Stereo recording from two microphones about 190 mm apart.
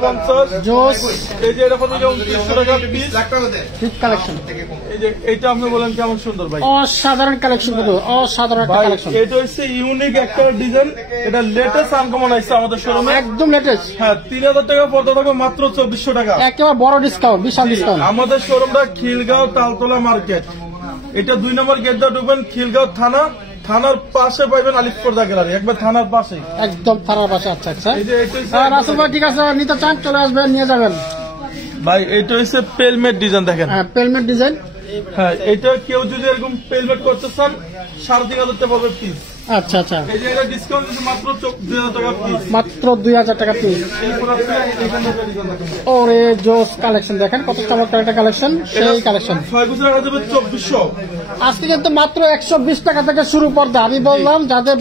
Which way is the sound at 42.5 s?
15° right (ahead or behind).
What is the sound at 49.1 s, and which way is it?
Speech, 25° right (ahead or behind).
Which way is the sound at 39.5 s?
25° right (ahead or behind).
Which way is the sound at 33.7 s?
20° right (ahead or behind).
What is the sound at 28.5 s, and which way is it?
A man's voice, 10° right (ahead or behind).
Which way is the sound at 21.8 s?
15° right (ahead or behind).